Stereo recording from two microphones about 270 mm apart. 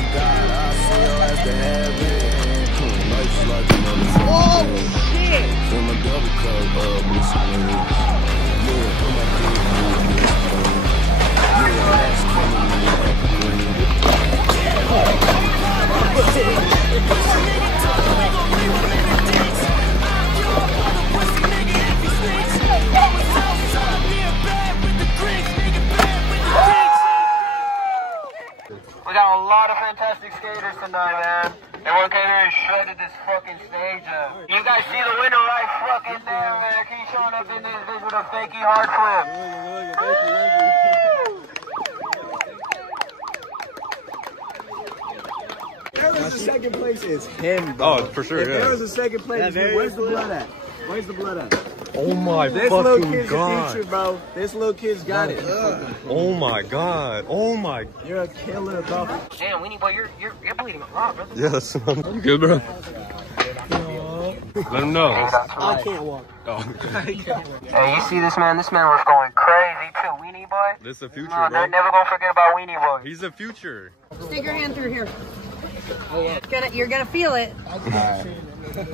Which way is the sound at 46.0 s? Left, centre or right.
Left.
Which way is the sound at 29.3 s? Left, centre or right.
Right.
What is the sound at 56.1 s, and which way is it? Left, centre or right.
Speech, right.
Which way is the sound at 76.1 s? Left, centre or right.
Right.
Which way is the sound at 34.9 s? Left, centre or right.
Centre.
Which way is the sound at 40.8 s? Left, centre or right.
Right.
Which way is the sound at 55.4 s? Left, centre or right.
Right.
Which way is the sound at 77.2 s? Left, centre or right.
Centre.